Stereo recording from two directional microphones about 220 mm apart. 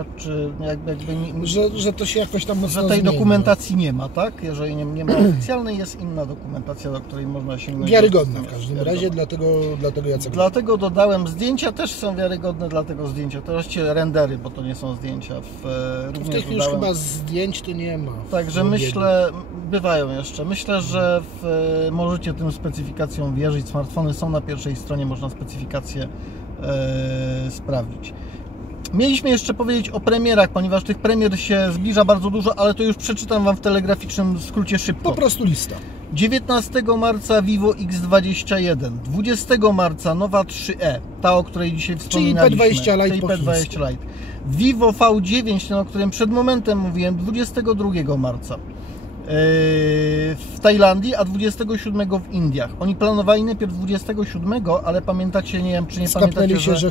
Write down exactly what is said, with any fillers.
Czy jakby, jakby że, że to się jakoś tam mocno że tej zmieni. Dokumentacji nie ma, tak? Jeżeli nie, nie ma oficjalnej, jest inna dokumentacja, do której można sięgnąć. Wiarygodna w każdym razie, dlatego, dlatego Jacek. Dlatego dodałem zdjęcia, też są wiarygodne, dlatego zdjęcia. To oczywiście rendery, bo to nie są zdjęcia. W, również w tej chwili już chyba zdjęć to nie ma. Także myślę, bywają jeszcze. Myślę, że w, możecie tym specyfikacjom wierzyć. Smartfony są na pierwszej stronie, można specyfikację e, sprawdzić. Mieliśmy jeszcze powiedzieć o premierach, ponieważ tych premier się zbliża bardzo dużo, ale to już przeczytam Wam w telegraficznym skrócie szybko. Po prostu lista. dziewiętnastego marca Vivo X dwadzieścia jeden, dwudziestego marca Nova trzy E, ta, o której dzisiaj wspominaliśmy. Czyli P dwadzieścia Lite. Czyli P dwadzieścia Lite. Vivo V dziewięć, ten, o którym przed momentem mówiłem, dwudziestego drugiego marca w Tajlandii, a dwudziestego siódmego w Indiach. Oni planowali najpierw dwudziestego siódmego, ale pamiętacie, nie wiem, czy nie Skapnęli pamiętacie, się, że, że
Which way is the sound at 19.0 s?
5° right (ahead or behind).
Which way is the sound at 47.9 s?
5° right (ahead or behind).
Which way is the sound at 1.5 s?
25° left (ahead or behind).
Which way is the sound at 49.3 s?
5° right (ahead or behind).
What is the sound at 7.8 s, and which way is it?
Speech, 25° left (ahead or behind).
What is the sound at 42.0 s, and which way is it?
Speech, 25° left (ahead or behind).